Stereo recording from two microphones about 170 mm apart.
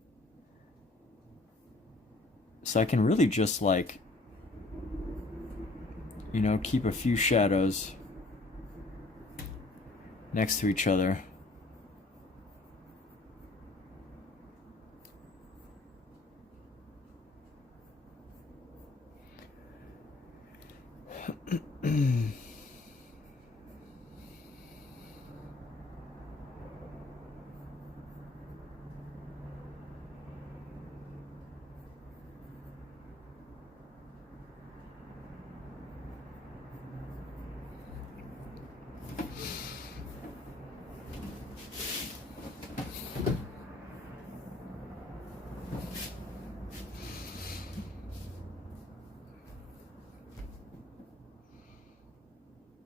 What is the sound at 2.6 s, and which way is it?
Speech, 45° left (ahead or behind).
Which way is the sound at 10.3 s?
50° left (ahead or behind).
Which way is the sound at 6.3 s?
45° left (ahead or behind).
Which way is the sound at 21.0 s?
50° left (ahead or behind).